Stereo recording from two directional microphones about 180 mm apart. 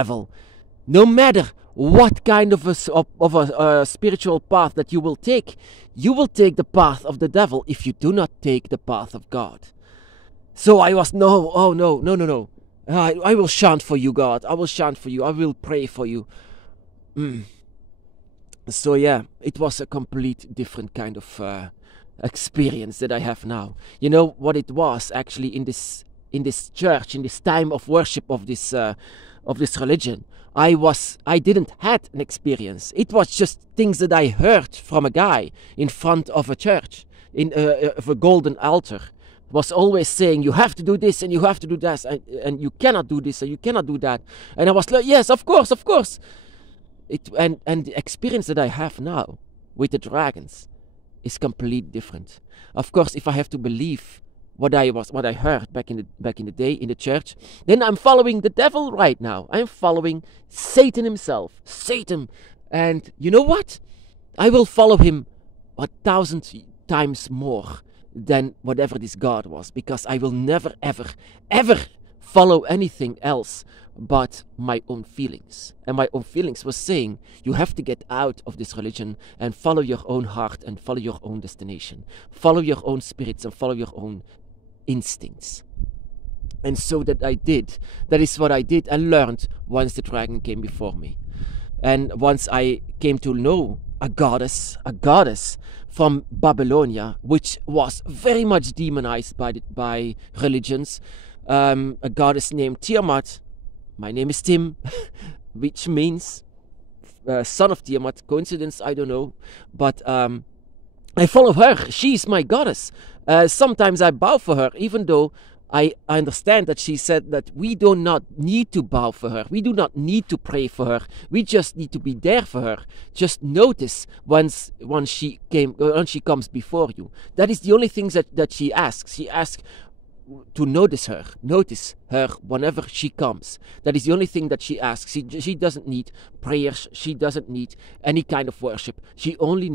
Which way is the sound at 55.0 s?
25° right (ahead or behind).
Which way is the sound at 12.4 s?
55° right (ahead or behind).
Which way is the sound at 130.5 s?
30° right (ahead or behind).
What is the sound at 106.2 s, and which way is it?
Speech, 20° right (ahead or behind).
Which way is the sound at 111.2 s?
25° right (ahead or behind).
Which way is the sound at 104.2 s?
25° right (ahead or behind).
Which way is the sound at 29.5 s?
10° right (ahead or behind).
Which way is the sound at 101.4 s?
40° right (ahead or behind).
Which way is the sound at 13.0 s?
30° right (ahead or behind).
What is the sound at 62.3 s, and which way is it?
Speech, 40° right (ahead or behind).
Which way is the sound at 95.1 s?
20° right (ahead or behind).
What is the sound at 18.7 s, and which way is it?
Speech, 30° right (ahead or behind).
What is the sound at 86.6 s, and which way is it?
Speech, 20° right (ahead or behind).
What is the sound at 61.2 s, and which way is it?
Speech, 10° right (ahead or behind).